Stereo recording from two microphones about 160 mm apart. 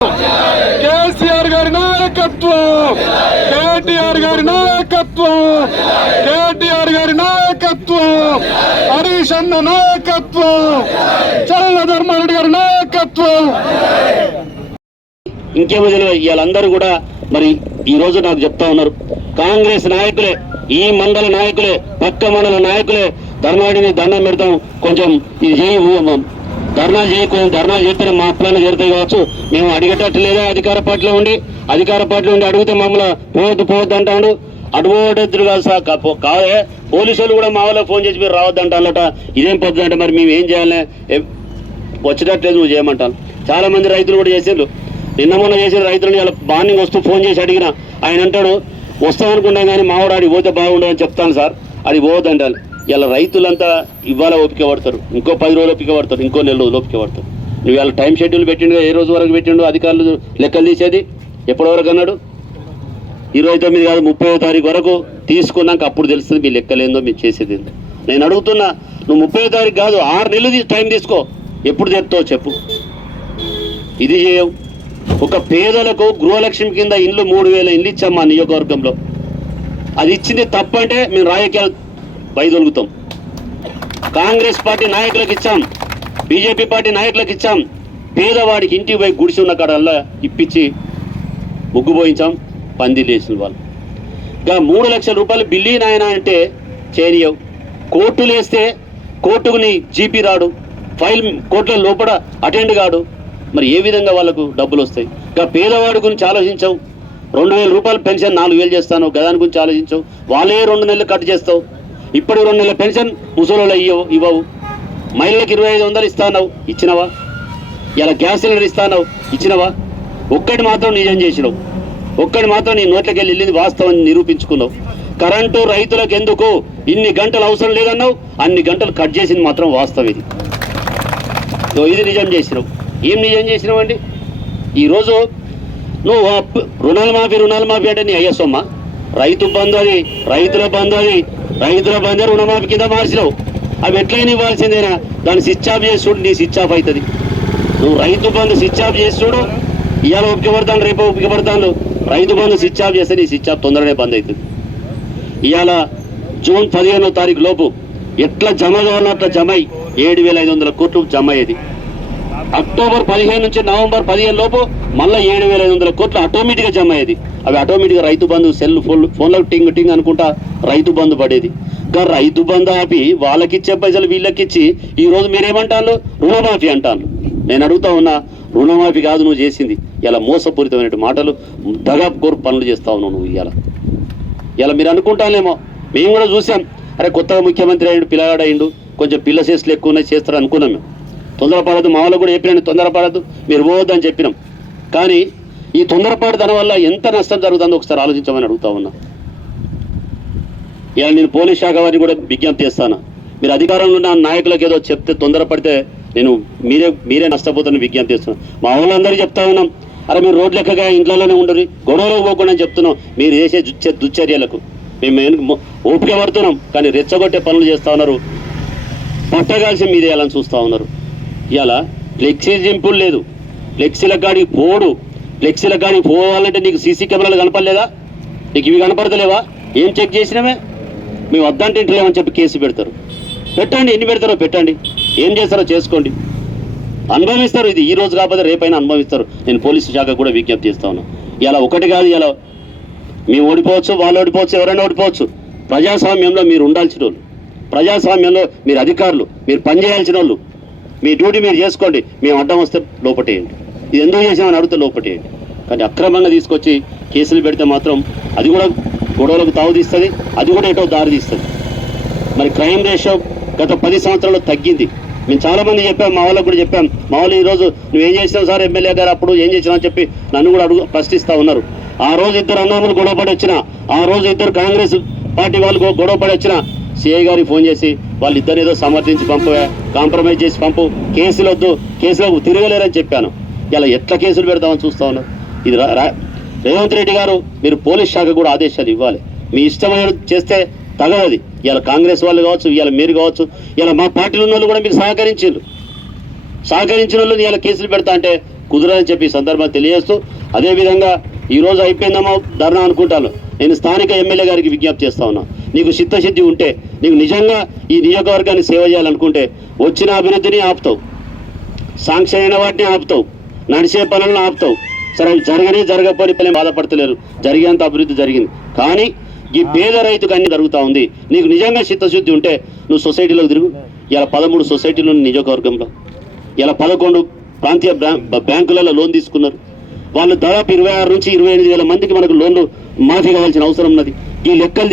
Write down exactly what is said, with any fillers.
కేసీఆర్ గారి నాయకత్వం, కేటీఆర్ గారి నాయకత్వం, కేటీఆర్ గారి నాయకత్వం, హరీష్ అన్న నాయకత్వం, చల్ల ధర్మారెడ్డి గారి నాయకత్వం. ఇంకేమో తెలియదు, వీళ్ళందరూ కూడా మరి ఈ రోజు నాకు చెప్తా ఉన్నారు, కాంగ్రెస్ నాయకులే, ఈ మండల నాయకులే, పక్క మండల నాయకులే ధర్మారెడ్డిని దండం పెడతాం, కొంచెం ఇది చేయి, ధర్నా చేయకపోతే ధర్నా చేస్తేనే మా అప్లైన చేరుతాయి కావచ్చు, మేము అడిగేటట్టు లేదా అధికార పార్టీలో ఉండి అధికార పార్టీలో ఉండి అడిగితే మమ్మల్ని పోవద్దు పోవద్దు అంటాడు. అడుగుడు కాదు సార్, కాదే పోలీసు వాళ్ళు కూడా మా వాళ్ళకి ఫోన్ చేసి మీరు రావద్దు అంటారట. ఇదేం పద్ధతి అంటే మరి మేము ఏం చేయాలి, వచ్చేటట్లేదు నువ్వు చేయమంటాను. చాలా మంది రైతులు కూడా చేసిండ్రు, నిన్న మొన్న చేసిన రైతులని ఇలా మార్నింగ్ వస్తూ ఫోన్ చేసి అడిగిన ఆయన అంటాడు వస్తామనుకున్నాం కానీ మావాడు ఆడికి పోతే బాగుండదని చెప్తాను సార్, అది పోవద్దు అంటారు. ఇలా రైతులంతా ఇవాళ ఓపిక పడతారు, ఇంకో పది రోజులు ఓపిక పడతారు, ఇంకో నెల రోజులు ఓపిక పడతారు. నువ్వు ఇలా టైం షెడ్యూల్ పెట్టిండు, ఏ రోజు వరకు పెట్టిండు అధికారులు లెక్కలు తీసేది ఎప్పటి వరకు అన్నాడు, ఇరవై తొమ్మిది కాదు ముప్పై తారీఖు వరకు తీసుకున్నాక అప్పుడు తెలుస్తుంది మీ లెక్కలేందో మీరు చేసేది ఏందో. నేను అడుగుతున్నా, నువ్వు ముప్పై తారీఖు కాదు ఆరు నెలలు టైం తీసుకో, ఎప్పుడు తెస్తావు చెప్పు. ఇది చేయవు. ఒక పేదలకు గృహలక్ష్మి కింద ఇండ్లు మూడు వేల ఇండ్లు ఇచ్చాం మా నియోజకవర్గంలో, అది ఇచ్చింది తప్పంటే మేము రాజకీయాలు వైదొలుగుతాం. కాంగ్రెస్ పార్టీ నాయకులకు ఇచ్చాం, బీజేపీ పార్టీ నాయకులకు ఇచ్చాం, పేదవాడికి ఇంటికి పోయి గుడిసి ఉన్న కాడల్లా ఇప్పించి ముగ్గు పోయించాం, పందిలు వేసిన వాళ్ళు. ఇంకా మూడు లక్షల రూపాయలు బిల్లి నాయన అంటే చేయనియవు. కోర్టులు వేస్తే కోర్టుకు నీ జీపీ రాడు, ఫైల్ కోర్టుల లోపల అటెండ్ కాడు, మరి ఏ విధంగా వాళ్ళకు డబ్బులు వస్తాయి? ఇంకా పేదవాడి గురించి ఆలోచించావు. రెండు వేల రూపాయలు పెన్షన్ నాలుగు వేలు చేస్తాను, గదాని గురించి ఆలోచించావు. వాళ్ళే రెండు నెలలు కట్ చేస్తావు. ఇప్పుడు రెండు నెలల పెన్షన్ ముసలోళ్ళు ఇవ్వవు ఇవ్వవు మహిళలకు ఇరవై ఐదు వందలు ఇస్తావు, ఇచ్చినవా? ఇలా గ్యాస్ సిలిండర్ ఇస్తావు, ఇచ్చినవా? ఒక్కటి మాత్రం నిజం చేసినావు, ఒక్కటి మాత్రం నీ నోట్లకి వెళ్ళి వెళ్ళింది వాస్తవం నిరూపించుకున్నావు. కరెంటు రైతులకు ఎందుకు ఇన్ని గంటలు అవసరం లేదన్నావు, అన్ని గంటలు కట్ చేసింది మాత్రం వాస్తవం. ఇది ఇది నిజం చేసినావు. ఏం నిజం చేసినావు అండి? ఈరోజు నువ్వు రుణాలు మాఫీ రుణాలు మాఫీ అంటే నీ అయ్యసొమ్మ, రైతు బంధు అది, రైతుల బంధు అది, రైతుల బంధు రుణమాఫీ కింద మార్చినావు. అవి ఎట్లయినా ఇవ్వాల్సిందేనా? దాన్ని స్విచ్ ఆఫ్ చేసి చూడు, నీ స్విచ్ ఆఫ్ అవుతుంది. నువ్వు రైతు బంధు స్విచ్ ఆఫ్ చేసి చూడు, ఇవాళ ఓపిక పడతాను రేపు ఓపిక పడతాను. రైతు బంధు స్విచ్ ఆఫ్ చేస్తే నీ స్విచ్ ఆఫ్ తొందరనే బంద్ అవుతుంది. ఇవాళ జూన్ పదిహేనో తారీఖు లోపు ఎట్లా జమ కావాలో అట్లా జమ అయ్యి ఏడు వేల ఐదు వందల కోట్లు జమ అయ్యేది. అక్టోబర్ పదిహేను నుంచి నవంబర్ పదిహేను లోపు మళ్ళీ ఏడు వేల ఐదు వందల కోట్లు ఆటోమేటిక్గా జమ అయ్యేది. అవి ఆటోమేటిక్గా రైతు బంధు సెల్ ఫోన్ ఫోన్లో టింగ్ టింగ్ అనుకుంటా రైతు బంధు పడేది. ఇంకా రైతు బంధు ఆపి వాళ్ళకి ఇచ్చే పైసలు వీళ్ళకి ఇచ్చి ఈరోజు మీరేమంటారు? రుణమాఫీ అంటాను. నేను అడుగుతా ఉన్నా, రుణమాఫీ కాదు నువ్వు చేసింది, ఇలా మోసపూరితమైన మాటలు, దగాకోరు పనులు చేస్తా ఉన్నావు నువ్వు. ఇవాళ ఇలా మీరు అనుకుంటానేమో, మేము కూడా చూసాం, అరే కొత్తగా ముఖ్యమంత్రి అయ్యిండు, పిల్లగాడు అయ్యిండు, కొంచెం పిల్ల చేస్తులు ఎక్కువ ఉన్నాయి, చేస్తారు అనుకున్నాం మేము. తొందరపడద్దు, మా వాళ్ళు కూడా చెప్పినాను తొందరపడద్దు, మీరు పోవద్దని చెప్పినాం. కానీ ఈ తొందరపాటు దానివల్ల ఎంత నష్టం జరుగుతుందో ఒకసారి ఆలోచించమని అడుగుతా ఉన్నా. ఇలా నేను పోలీస్ శాఖ వారిని కూడా విజ్ఞప్తి చేస్తాను, మీరు అధికారంలో ఉన్న నాయకులకు ఏదో చెప్తే తొందరపడితే నేను మీరే మీరే నష్టపోతానని విజ్ఞప్తి చేస్తున్నాను. మా వాళ్ళందరికీ చెప్తా ఉన్నాం, అరే మీరు రోడ్లు ఎక్కగా ఇంట్లోనే ఉండరు, గొడవలకు పోకుండా చెప్తున్నాం. మీరు చేసే దుచ్చ దుశ్చర్యలకు మేము ఓపిక పడుతున్నాం, కానీ రెచ్చగొట్టే పనులు చేస్తూ ఉన్నారు, పట్టగాల్సి మీద వేయాలని చూస్తూ ఉన్నారు. ఇలా ఫ్లెక్సీ జింపులు లేదు, ఫ్లెక్సీల కాడికి పోడు, ఫ్లెక్సీల కాడికి పోవాలంటే నీకు సీసీ కెమెరాలు కనపడలేదా, నీకు ఇవి కనపడతలేవా, ఏం చెక్ చేసినవే, మేము వద్దంటే ఇంట్లేమని చెప్పి కేసు పెడతారు. పెట్టండి, ఎన్ని పెడతారో పెట్టండి, ఏం చేస్తారో చేసుకోండి, అనుభవిస్తారు. ఇది ఈ రోజు కాకపోతే రేపైనా అనుభవిస్తారు. నేను పోలీసు శాఖ కూడా విజ్ఞప్తి చేస్తా ఉన్నాను. ఇలా ఒకటి కాదు, ఇలా మేము ఓడిపోవచ్చు, వాళ్ళు ఓడిపోవచ్చు, ఎవరైనా ఓడిపోవచ్చు. ప్రజాస్వామ్యంలో మీరు ఉండాల్సిన వాళ్ళు, ప్రజాస్వామ్యంలో మీరు అధికారులు, మీరు పనిచేయాల్సిన వాళ్ళు, మీ డ్యూటీ మీరు చేసుకోండి. మేము అడ్డం వస్తే లోపటేయండి, ఇది ఎందుకు చేసామని అడిగితే లోపటేయండి. కానీ అక్రమంగా తీసుకొచ్చి కేసులు పెడితే మాత్రం అది కూడా గొడవలకు తావు తీస్తుంది, అది కూడా ఎటో దారి తీస్తుంది. మరి క్రైమ్ రేషియో గత పది సంవత్సరాల్లో తగ్గింది. మేము చాలామంది చెప్పాం, మా వాళ్ళకు కూడా చెప్పాం. మా వాళ్ళు ఈరోజు నువ్వేం చేసినావు సార్ ఎమ్మెల్యే గారు, అప్పుడు ఏం చేసినావు అని చెప్పి నన్ను కూడా అడుగు ప్రశ్నిస్తూ ఉన్నారు. ఆ రోజు ఇద్దరు అన్నదమ్ములు గొడవ పడి వచ్చిన, ఆ రోజు ఇద్దరు కాంగ్రెస్ పార్టీ వాళ్ళు గొడవ పడి వచ్చిన సిఐ గారికి ఫోన్ చేసి వాళ్ళిద్దరు ఏదో సమర్థించి పంపు, కాంప్రమైజ్ చేసి పంపు, కేసులు వద్దు, కేసులకు తిరగలేరని చెప్పాను. ఇలా ఎట్లా కేసులు పెడతామని చూస్తూ ఉన్నారు. ఇది రేవంత్ రెడ్డి గారు, మీరు పోలీస్ శాఖ కూడా ఆదేశాలు ఇవ్వాలి. మీ ఇష్టమైన చేస్తే తగలది. ఇలా కాంగ్రెస్ వాళ్ళు కావచ్చు, ఇలా మీరు కావచ్చు, ఇలా మా పార్టీలో ఉన్న వాళ్ళు కూడా మీకు సహకరించారు. సహకరించిన వాళ్ళు ఇలా కేసులు పెడతా అంటే కుదరని చెప్పి సందర్భంగా తెలియజేస్తూ, అదేవిధంగా ఈరోజు అయిపోయిందమ్మా ధర్నా అనుకుంటాను. నేను స్థానిక ఎమ్మెల్యే గారికి విజ్ఞప్తి చేస్తా ఉన్నా, నీకు చిత్తశుద్ధి ఉంటే, నీకు నిజంగా ఈ నియోజకవర్గాన్ని సేవ చేయాలనుకుంటే వచ్చిన అభివృద్ధిని ఆపుతావు, శాంక్షన్ అయిన వాటిని ఆపుతావు, నడిచే పనులను ఆపుతావు. సరే అవి జరగని జరగకపోయి పని బాధపడతలేరు, జరిగేంత అభివృద్ధి జరిగింది. కానీ ఈ పేద రైతుకు అన్ని జరుగుతూ ఉంది. నీకు నిజంగా చిత్తశుద్ధి ఉంటే నువ్వు సొసైటీలోకి తిరుగు. ఇలా పదమూడు సొసైటీలు నియోజకవర్గంలో, ఇలా పదకొండు ప్రాంతీయ బ్యాంకులలో లోన్ తీసుకున్నారు. వాళ్ళు దాదాపు ఇరవై ఆరు నుంచి ఇరవై ఎనిమిది వేల మందికి మనకు లోన్లు మాఫీ కావాల్సిన అవసరం ఉన్నది. ఈ లెక్కలు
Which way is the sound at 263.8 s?
20° left (ahead or behind).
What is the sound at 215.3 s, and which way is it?
A man's voice, 5° left (ahead or behind).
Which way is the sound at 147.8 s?
15° left (ahead or behind).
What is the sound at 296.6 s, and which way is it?
Speech, 15° left (ahead or behind).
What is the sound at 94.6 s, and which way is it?
Speech, 15° left (ahead or behind).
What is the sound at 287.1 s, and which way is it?
A man's voice, 15° left (ahead or behind).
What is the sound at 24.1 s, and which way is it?
Speech, 15° left (ahead or behind).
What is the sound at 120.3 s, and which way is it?
Speech, 15° left (ahead or behind).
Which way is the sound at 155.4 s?
15° left (ahead or behind).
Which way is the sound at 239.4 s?
10° left (ahead or behind).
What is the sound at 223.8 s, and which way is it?
A man's voice, 15° left (ahead or behind).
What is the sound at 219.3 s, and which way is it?
A man's voice, 15° left (ahead or behind).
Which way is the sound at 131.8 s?
15° left (ahead or behind).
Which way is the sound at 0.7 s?
10° left (ahead or behind).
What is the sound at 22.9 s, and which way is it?
A man's voice, 15° left (ahead or behind).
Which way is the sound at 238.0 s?
15° left (ahead or behind).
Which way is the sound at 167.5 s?
15° left (ahead or behind).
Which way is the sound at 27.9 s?
Centre (ahead or behind).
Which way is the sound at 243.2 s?
10° left (ahead or behind).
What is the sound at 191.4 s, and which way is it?
A man's voice, 15° left (ahead or behind).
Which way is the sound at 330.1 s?
15° left (ahead or behind).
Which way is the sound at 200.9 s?
15° left (ahead or behind).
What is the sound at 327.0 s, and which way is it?
A man's voice, 15° left (ahead or behind).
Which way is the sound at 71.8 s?
15° left (ahead or behind).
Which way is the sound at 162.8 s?
10° left (ahead or behind).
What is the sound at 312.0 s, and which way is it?
A man's voice, 15° left (ahead or behind).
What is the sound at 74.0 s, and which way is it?
Speech, 15° left (ahead or behind).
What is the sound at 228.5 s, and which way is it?
A man's voice, 10° left (ahead or behind).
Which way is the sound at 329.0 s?
50° left (ahead or behind).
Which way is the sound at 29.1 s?
10° left (ahead or behind).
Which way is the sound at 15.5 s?
10° left (ahead or behind).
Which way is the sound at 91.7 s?
15° left (ahead or behind).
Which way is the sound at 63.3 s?
15° left (ahead or behind).